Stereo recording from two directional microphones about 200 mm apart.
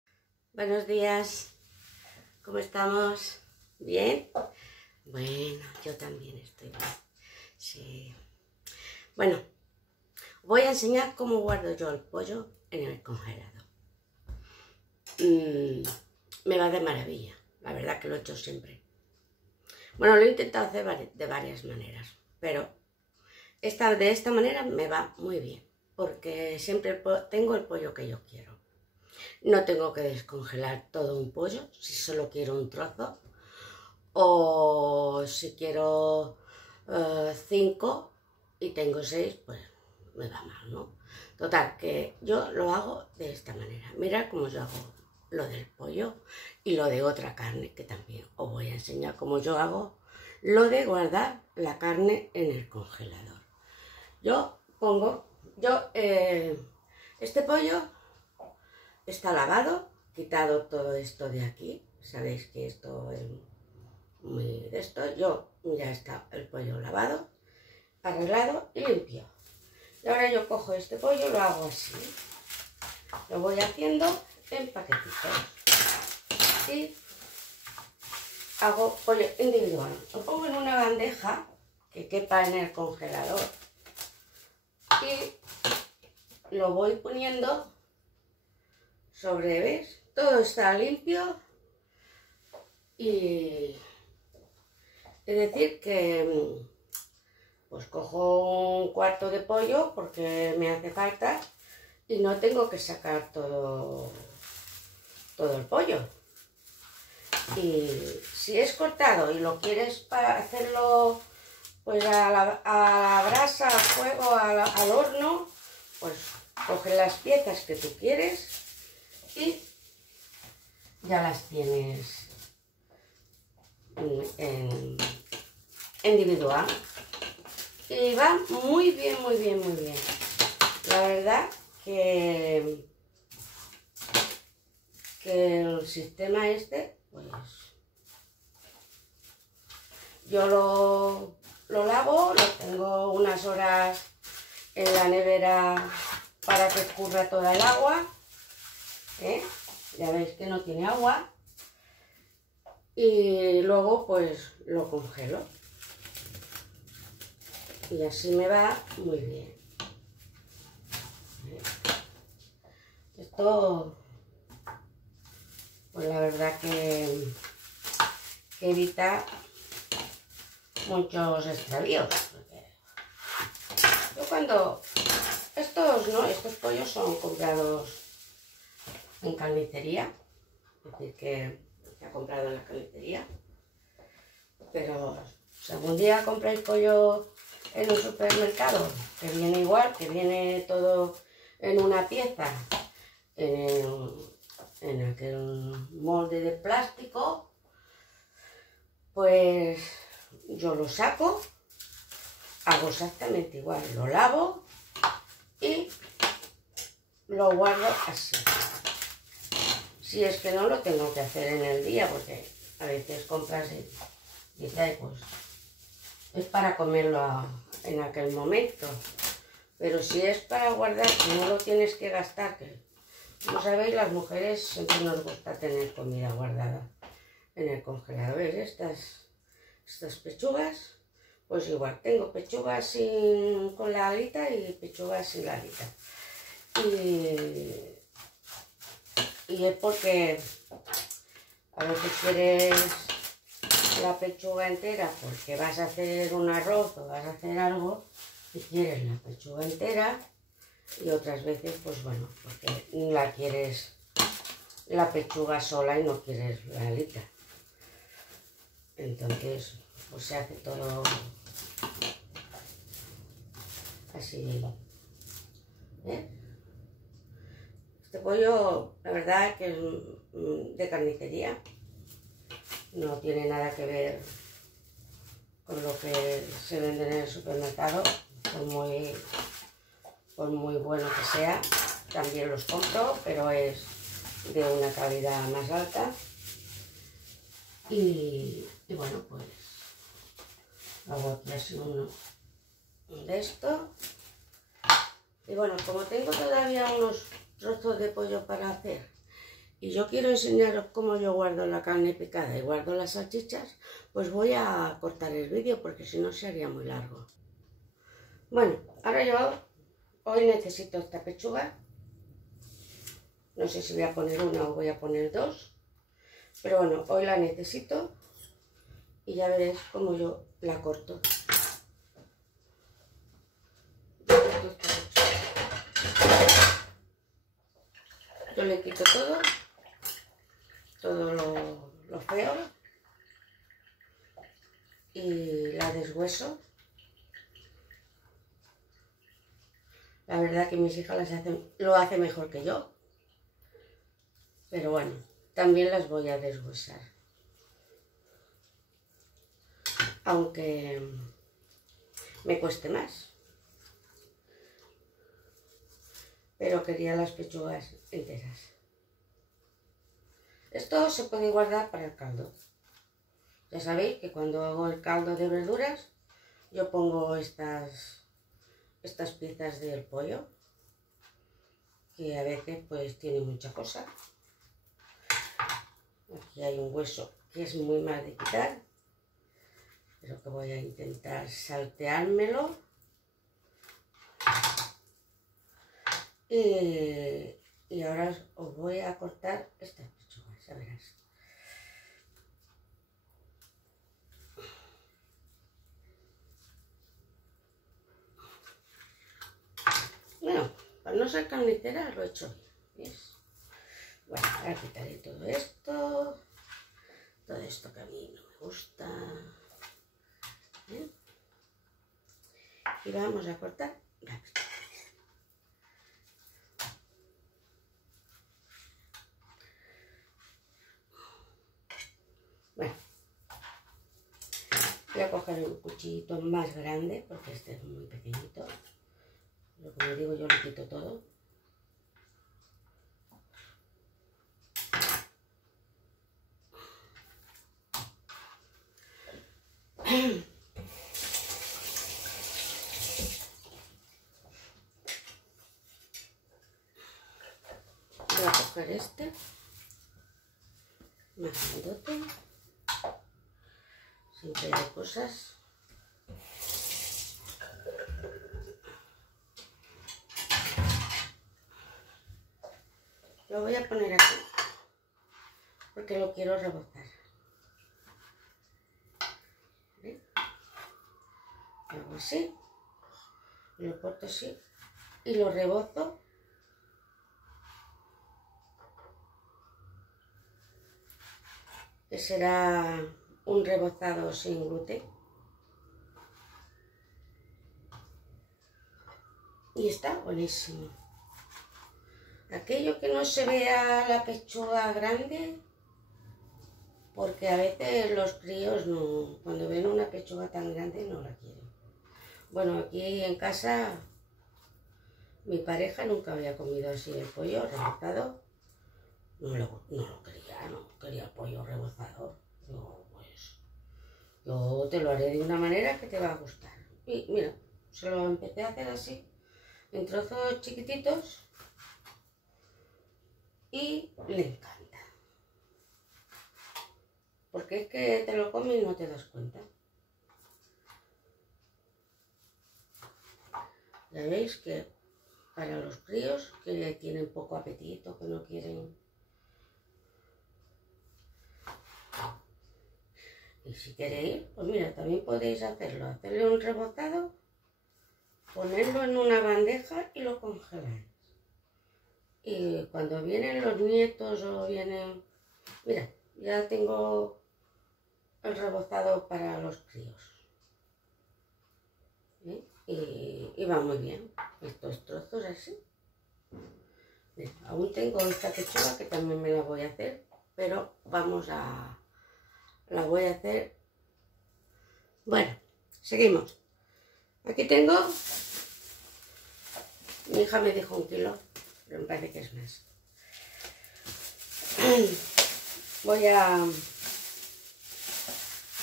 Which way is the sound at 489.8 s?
Centre (ahead or behind).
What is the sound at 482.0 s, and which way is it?
Speech, 5° right (ahead or behind).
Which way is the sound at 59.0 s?
15° right (ahead or behind).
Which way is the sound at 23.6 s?
Centre (ahead or behind).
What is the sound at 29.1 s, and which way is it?
Speech, centre (ahead or behind).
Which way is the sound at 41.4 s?
Centre (ahead or behind).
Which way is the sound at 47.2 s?
Centre (ahead or behind).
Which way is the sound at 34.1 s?
Centre (ahead or behind).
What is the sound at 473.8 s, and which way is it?
Speech, centre (ahead or behind).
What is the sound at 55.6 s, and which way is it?
Speech, 5° right (ahead or behind).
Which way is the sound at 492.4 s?
5° right (ahead or behind).